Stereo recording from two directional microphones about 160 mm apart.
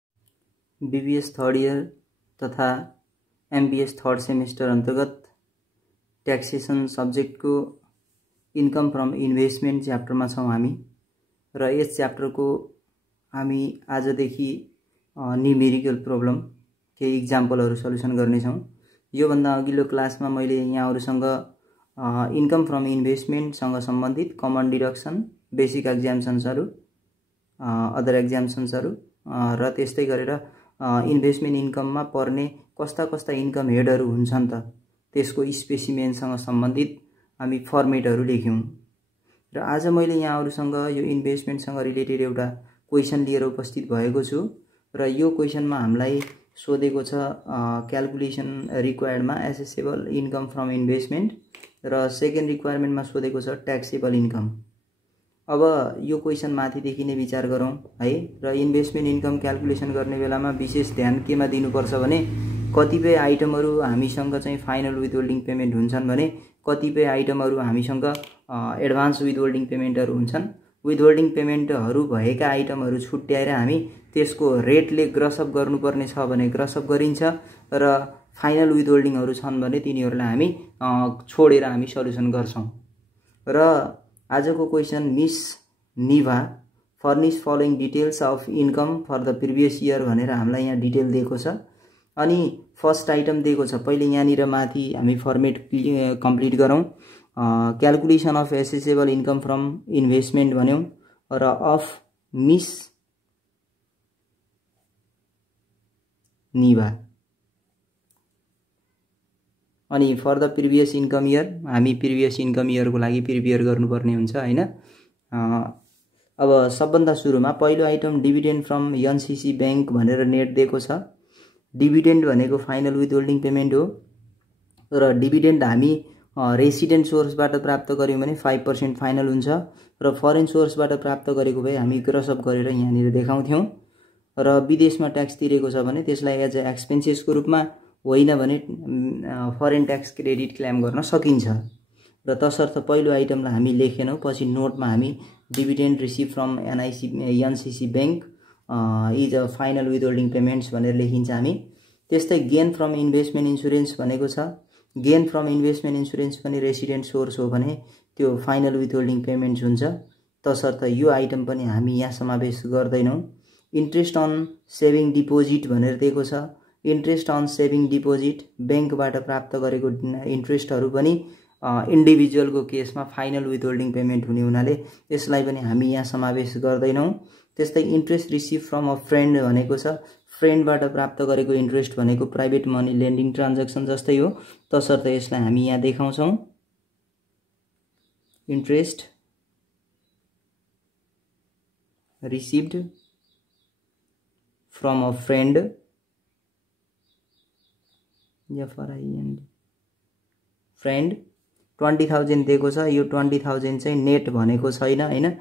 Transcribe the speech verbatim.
BBS third year तथा MBS third semester अंतर्गत taxation subject को इनकम फ्रम इन्भेस्टमेंट च्याप्टर में छौं हामी र यस च्याप्टर को हामी आजदेखि न्यूमेरिकल प्रब्लम के एक्जाम्पलहरु सल्युसन गर्ने छौं। यो भन्दा अघिल्लो क्लासमा मैले यहाँहरुसँग इनकम फ्रम इन्भेस्टमेंट सँग सम्बन्धित कमन डिडक्सन, बेसिक एक्जाम्पसन्सहरु, अदर एक्जाम्पसन्सहरु र त्यस्तै गरेर इन्भेस्टमेन्ट इनकम मा पर्ने कस्ता कस्ता इनकम हेडहरु हुन्छन् त त्यसको स्पेसिमेन सँग सम्बन्धित हामी फर्मेटहरु लेख्यौं। र आज मैले यहाँहरुसँग यो इन्भेस्टमेन्ट सँग रिलेटेड एउटा क्वेशन लिएर उपस्थित भएको छु र यो क्वेशनमा हामीलाई सोधेको छ क्याल्कुलेसन रिक्वायर्ड मा accessible income from investment raw second requirement मा सोधेको छ ट्याक्सेबल इनकम। अब यो क्वेशन माथिदेखि नै विचार गरौं है र इन्भेस्टमेन्ट इनकम क्याल्कुलेसन गर्ने बेलामा विशेष ध्यान केमा दिनुपर्छ भने कतिपय आइटमहरु हामीसँग चाहिँ फाइनल विथहोल्डिङ पेमेन्ट हुन्छन् भने कतिपय आइटमहरु हामीसँग एडभान्स विथहोल्डिङ पेमेन्टहरु हुन्छन्। विथहोल्डिङ पेमेन्टहरु भएका आइटमहरु छुट्याएर हामी त्यसको रेटले ग्रसअप गर्नुपर्ने छ भने ग्रसअप गरिन्छ र फाइनल विथहोल्डिङहरु छन् भने तिनीहरुलाई हामी छोडेर हामी सल्युसन गर्छौं। र आजको क्वेशन मिस निभा furnish following details of income for the previous year भनेर हामीलाई यहाँ डिटेल दिएको छ। अनि फर्स्ट आइटम दिएको छ, पहिले यहाँनिर माथि हामी फर्मेट कम्प्लिट गरौं। Calculation of accessible income from investment भन्यौं raw of miss निभा अनि for the previous income year हामी प्रिभियस इनकम इयर को लागि प्रिपेयर गर्नुपर्ने हुन्छ हैन। अब सबभन्दा सुरुमा पहिलो item dividend from NCC bank भनेर नेट दिएको छ। डिभिडेन्ड भनेको फाइनल विथहोल्डिङ पेमेन्ट हो र डिभिडेन्ड हामी रेसिडेन्ट सोर्सबाट प्राप्त गर्यौं भने फाइभ पर्सेन्ट फाइनल हुन्छ र फरेन सोर्सबाट प्राप्त गरेको भए हामी ग्रसअप गरेर यहाँनिर देखाउँथ्यौं र विदेशमा ट्याक्स तिरेको छ भने त्यसलाई एज अ एक्सपेन्सेस को रूपमा होइन भने फरेन ट्याक्स क्रेडिट क्लेम गर्न सकिन्छ र तसर्थ पहिलो आइटमलाई हामी लेखेनौं। पछि नोटमा हामी dividend receive from NIC NCC bank is a final विथहोल्डिङ payments भनेर लेखिन्छ हामी। त्यस्तै गेन फ्रम इन्भेस्टमेन्ट इन्स्योरेन्स भनेको छ। गेन फ्रम इन्भेस्टमेन्ट इन्स्योरेन्स पनि रेसिडेन्ट सोर्स हो भने त्यो फाइनल विथहोल्डिङ पेमेन्ट्स हुन्छ, तसर्थ यो आइटम पनि हामी यहाँ समावेश गर्दैनौं। इन्ट्रेस्ट अन सेभिङ डिपोजिट भनेर दिएको छ। इन्ट्रेस्ट अन सेभिङ डिपोजिट बैंकबाट प्राप्त गरेको इन्ट्रेस्टहरु पनि इन्डिभिजुअलको केसमा फाइनल विथहोल्डिङ पेमेन्ट हुने हुनाले यसलाई पनि हामी यहाँ समावेश गर्दैनौं। त्यस्तै interest receive from a friend भनेको छ। फ्रेन्डबाट प्राप्त गरेको इन्ट्रेस्ट भनेको प्राइभेट मनी लेन्डिङ ट्रान्ज्याक्सन जस्तै हो, तसर्थ यसलाई हामी यहाँ देखाउँछौं। Interest received from a friend friend twenty thousand दिएको छ। यो ट्वेन्टी थाउजन्ड चाहिँ नेट भनेको छैन हैन,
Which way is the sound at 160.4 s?
25° left (ahead or behind).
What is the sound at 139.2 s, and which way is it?
Speech, 15° left (ahead or behind).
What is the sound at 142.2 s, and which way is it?
Speech, 35° left (ahead or behind).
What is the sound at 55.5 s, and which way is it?
Speech, 20° left (ahead or behind).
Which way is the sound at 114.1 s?
Centre (ahead or behind).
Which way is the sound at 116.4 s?
35° left (ahead or behind).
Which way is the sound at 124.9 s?
25° left (ahead or behind).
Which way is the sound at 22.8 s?
20° left (ahead or behind).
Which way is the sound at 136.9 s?
35° left (ahead or behind).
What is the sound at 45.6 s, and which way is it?
Speech, 25° left (ahead or behind).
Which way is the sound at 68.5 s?
10° left (ahead or behind).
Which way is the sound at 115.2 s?
20° left (ahead or behind).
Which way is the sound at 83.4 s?
20° left (ahead or behind).